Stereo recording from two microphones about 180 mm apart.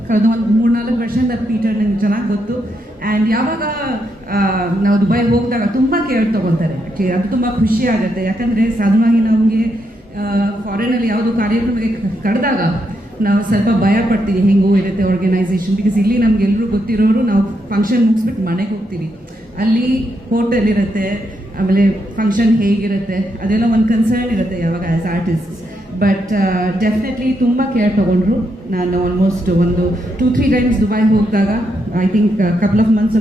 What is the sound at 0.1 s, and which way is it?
A man's voice, 50° right (ahead or behind).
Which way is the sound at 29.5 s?
55° right (ahead or behind).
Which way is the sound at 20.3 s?
50° right (ahead or behind).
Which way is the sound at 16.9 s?
55° right (ahead or behind).